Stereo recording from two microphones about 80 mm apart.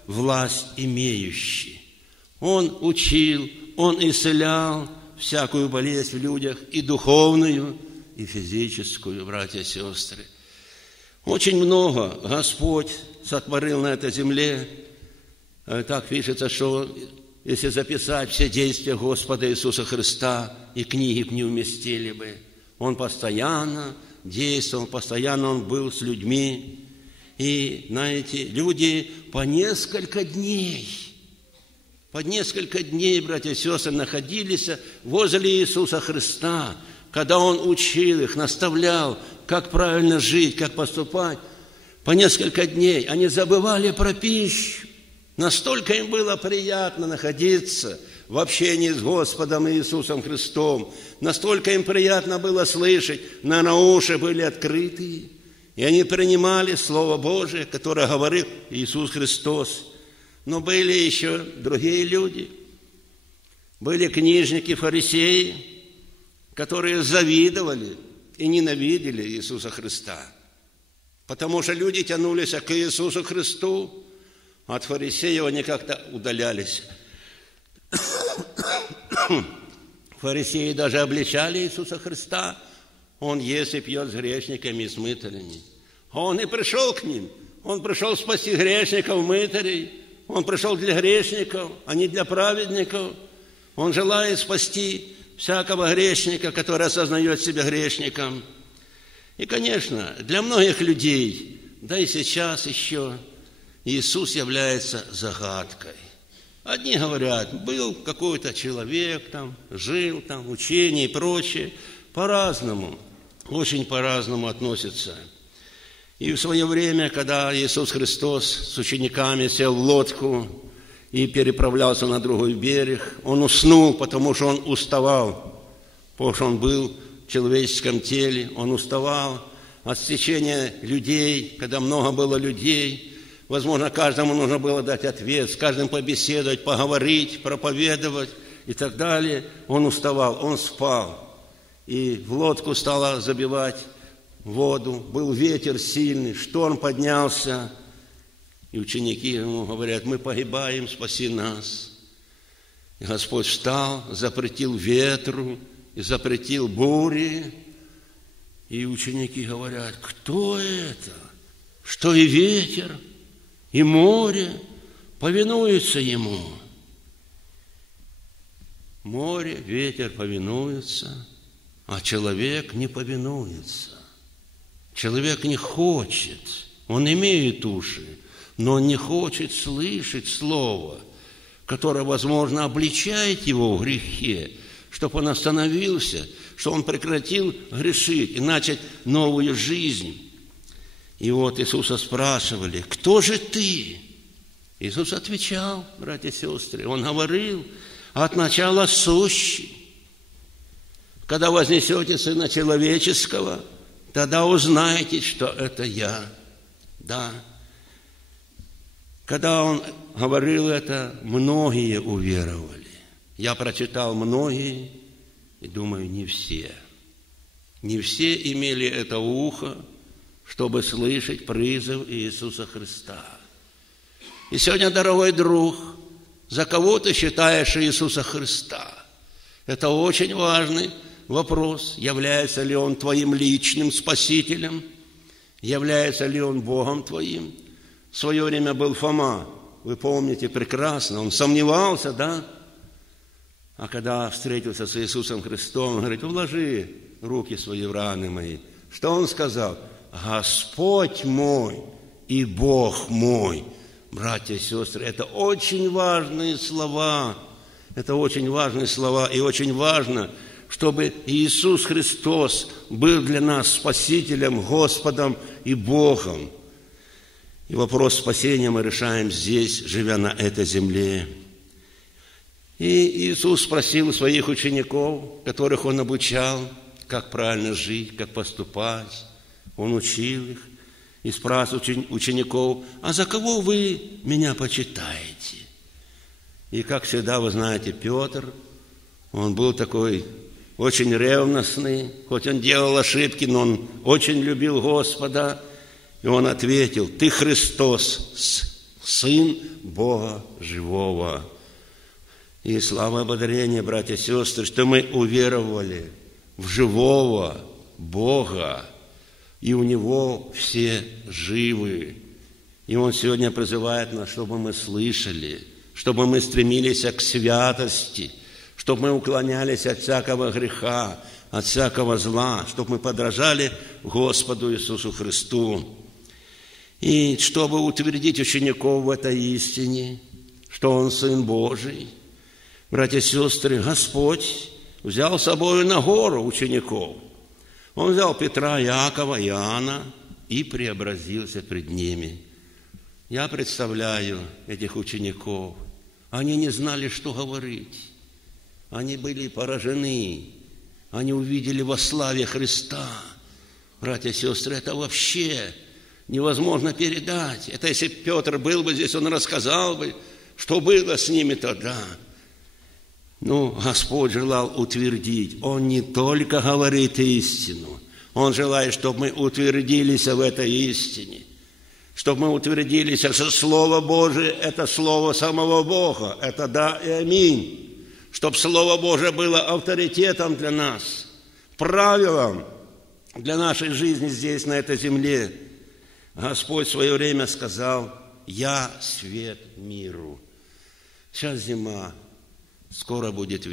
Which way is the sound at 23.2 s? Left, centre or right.
Centre.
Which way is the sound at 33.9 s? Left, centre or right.
Centre.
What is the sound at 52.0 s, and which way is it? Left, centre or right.
A man's voice, left.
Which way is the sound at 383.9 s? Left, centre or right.
Left.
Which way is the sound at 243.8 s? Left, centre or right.
Right.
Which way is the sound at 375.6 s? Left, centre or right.
Left.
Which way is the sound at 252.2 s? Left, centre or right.
Centre.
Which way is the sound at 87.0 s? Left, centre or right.
Right.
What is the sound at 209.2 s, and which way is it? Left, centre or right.
A man's voice, left.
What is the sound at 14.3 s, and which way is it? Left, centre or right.
A man's voice, centre.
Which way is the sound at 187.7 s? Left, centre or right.
Left.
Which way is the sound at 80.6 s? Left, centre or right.
Centre.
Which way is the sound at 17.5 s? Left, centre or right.
Left.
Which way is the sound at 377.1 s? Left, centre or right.
Left.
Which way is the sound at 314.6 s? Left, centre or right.
Left.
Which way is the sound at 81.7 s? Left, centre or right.
Right.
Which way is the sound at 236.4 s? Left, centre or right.
Right.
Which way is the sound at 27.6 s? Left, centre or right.
Centre.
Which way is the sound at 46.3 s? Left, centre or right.
Left.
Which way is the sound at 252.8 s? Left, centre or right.
Centre.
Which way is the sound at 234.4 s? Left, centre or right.
Centre.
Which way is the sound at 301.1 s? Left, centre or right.
Centre.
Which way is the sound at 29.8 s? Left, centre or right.
Left.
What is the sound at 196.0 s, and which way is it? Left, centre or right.
Speech, right.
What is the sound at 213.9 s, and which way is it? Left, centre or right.
Mantra, right.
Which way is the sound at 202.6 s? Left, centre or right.
Right.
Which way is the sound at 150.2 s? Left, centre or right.
Left.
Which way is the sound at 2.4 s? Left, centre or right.
Centre.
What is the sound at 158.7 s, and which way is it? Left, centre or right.
Speech, centre.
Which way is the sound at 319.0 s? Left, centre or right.
Left.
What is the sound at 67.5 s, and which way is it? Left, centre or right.
A man's voice, right.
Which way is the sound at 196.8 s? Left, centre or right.
Centre.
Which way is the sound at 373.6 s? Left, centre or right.
Left.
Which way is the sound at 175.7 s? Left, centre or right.
Right.